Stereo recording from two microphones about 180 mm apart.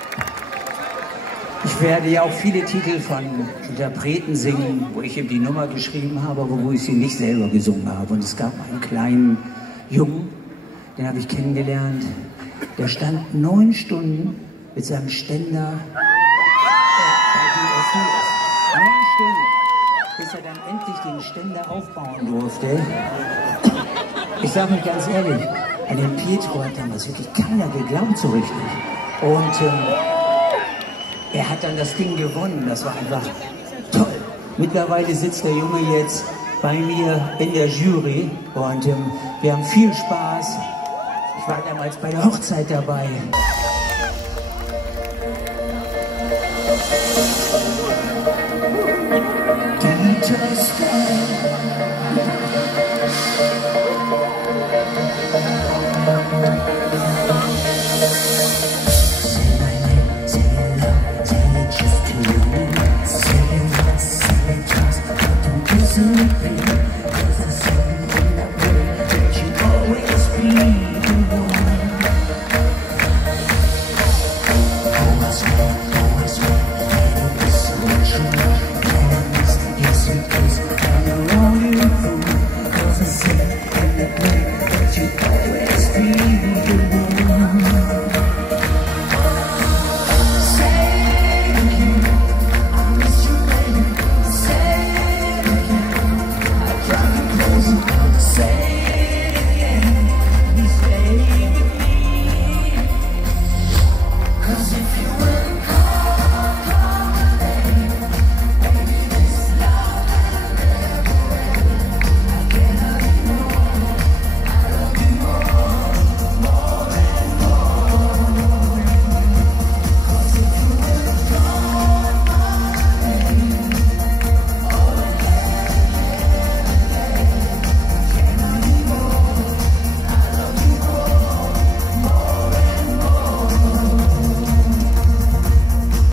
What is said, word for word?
Ich werde ja auch viele Titel von Interpreten singen, wo ich eben die Nummer geschrieben habe, aber wo ich sie nicht selber gesungen habe. Und es gab einen kleinen Jungen, den habe ich kennengelernt, der stand neun Stunden mit seinem Ständer bei D S U. Neun Stunden, bis er dann endlich den Ständer aufbauen durfte. Ich sage mir ganz ehrlich, an den Pietro hat damals wirklich keiner geglaubt so richtig. Und ähm, er hat dann das Ding gewonnen, das war einfach toll. Mittlerweile sitzt der Junge jetzt bei mir in der Jury und ähm, wir haben viel Spaß. Ich war damals bei der Hochzeit dabei.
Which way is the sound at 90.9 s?
20° right (ahead or behind).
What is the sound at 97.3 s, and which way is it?
Music, 20° right (ahead or behind).